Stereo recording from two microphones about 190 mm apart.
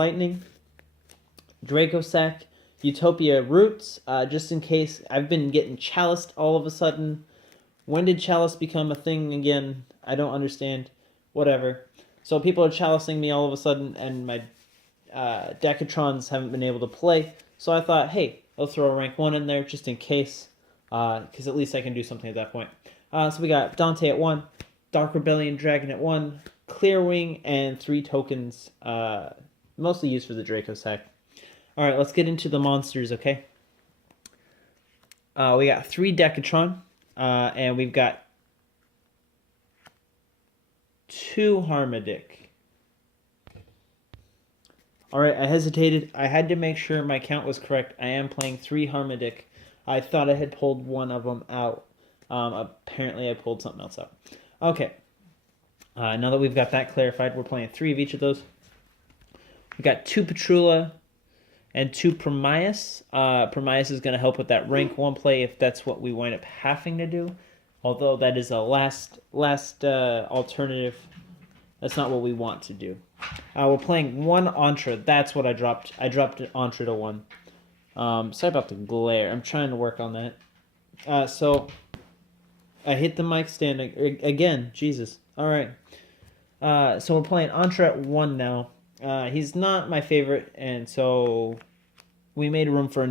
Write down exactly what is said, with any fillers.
Lightning, Dracossack, Utopia Roots, uh, just in case. I've been getting Chaliced all of a sudden. When did Chalice become a thing again? I don't understand. Whatever. So people are chalicing me all of a sudden, and my uh, Decatrons haven't been able to play. So I thought, hey, I'll throw a rank one in there just in case, because uh, at least I can do something at that point. Uh, so we got Dante at one, Dark Rebellion Dragon at one, Clearwing, and three tokens, uh, mostly used for the Dracossack. All right, let's get into the monsters, okay? Uh, we got three Decatron, uh, and we've got two Harmadic. All right, I hesitated. I had to make sure my count was correct. I am playing three Harmadic. I thought I had pulled one of them out. Um, apparently, I pulled something else out. Okay. Uh, now that we've got that clarified, we're playing three of each of those. We got two Petrula and two Promias. Uh, Promias is going to help with that rank one play if that's what we wind up having to do. Although that is a last last uh, alternative. That's not what we want to do. Uh, we're playing one Entra. That's what I dropped. I dropped Entra to one. Um, sorry about the glare. I'm trying to work on that. Uh, so I hit the mic stand again. Jesus. All right. Uh, so we're playing Entra at one now. Uh, he's not my favorite, and so we made room for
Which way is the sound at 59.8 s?
50° left (ahead or behind).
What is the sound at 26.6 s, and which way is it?
Speech, 35° left (ahead or behind).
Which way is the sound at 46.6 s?
45° left (ahead or behind).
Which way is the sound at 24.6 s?
60° left (ahead or behind).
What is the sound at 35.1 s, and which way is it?
Speech, 55° left (ahead or behind).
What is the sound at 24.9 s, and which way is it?
Speech, 45° left (ahead or behind).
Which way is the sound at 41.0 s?
45° left (ahead or behind).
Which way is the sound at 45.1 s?
20° left (ahead or behind).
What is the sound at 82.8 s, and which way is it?
Speech, 35° left (ahead or behind).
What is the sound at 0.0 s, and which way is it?
Speech, 25° left (ahead or behind).